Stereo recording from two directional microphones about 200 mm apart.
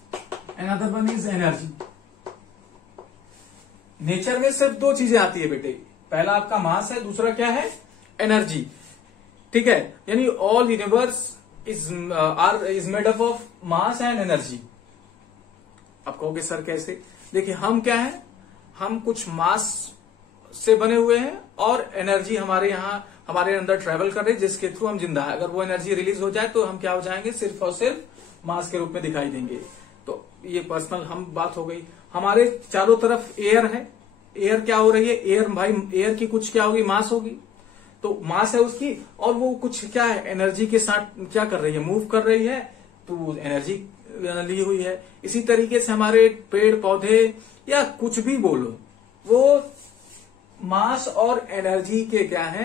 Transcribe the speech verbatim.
another one is energy. Nature में सिर्फ दो चीजें आती है बेटे, पहला आपका मास है, दूसरा क्या है, एनर्जी, ठीक है। यानी all universe is are is made up of mass and energy. आप कहोगे सर कैसे? देखिए हम क्या है, हम कुछ मास से बने हुए हैं और एनर्जी हमारे यहाँ हमारे अंदर ट्रेवल कर रही है जिसके थ्रू हम जिंदा है। अगर वो एनर्जी रिलीज हो जाए तो हम क्या हो जाएंगे, सिर्फ और सिर्फ मास के रूप में दिखाई देंगे। तो ये पर्सनल हम बात हो गई। हमारे चारों तरफ एयर है, एयर क्या हो रही है, एयर भाई एयर की कुछ क्या होगी, मास होगी, तो मास है उसकी, और वो कुछ क्या है, एनर्जी के साथ क्या कर रही है, मूव कर रही है, तो एनर्जी ली हुई है। इसी तरीके से हमारे पेड़ पौधे या कुछ भी बोलो, वो मास और एनर्जी के क्या है,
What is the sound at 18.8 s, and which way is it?
A man's voice, centre (ahead or behind).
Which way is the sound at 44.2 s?
10° left (ahead or behind).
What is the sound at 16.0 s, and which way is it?
Speech, 10° left (ahead or behind).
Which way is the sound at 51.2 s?
10° left (ahead or behind).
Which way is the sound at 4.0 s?
10° left (ahead or behind).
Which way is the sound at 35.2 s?
10° left (ahead or behind).